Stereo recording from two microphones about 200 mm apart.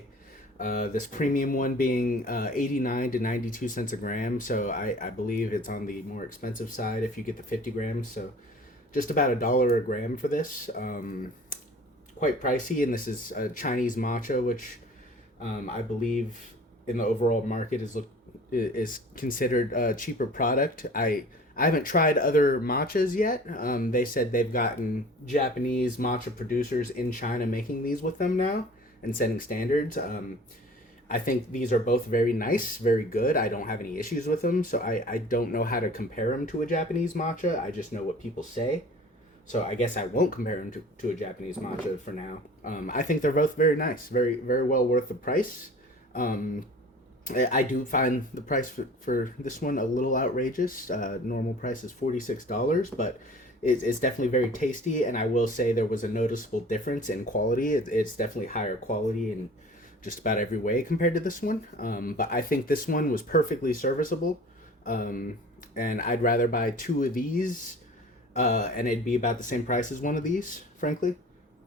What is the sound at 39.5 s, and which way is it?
Speech, 40° left (ahead or behind).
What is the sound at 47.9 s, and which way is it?
Speech, 40° left (ahead or behind).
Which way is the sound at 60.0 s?
40° left (ahead or behind).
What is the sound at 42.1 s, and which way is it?
Speech, 40° left (ahead or behind).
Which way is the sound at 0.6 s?
40° left (ahead or behind).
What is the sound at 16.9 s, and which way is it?
Speech, 40° left (ahead or behind).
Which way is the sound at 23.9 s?
45° left (ahead or behind).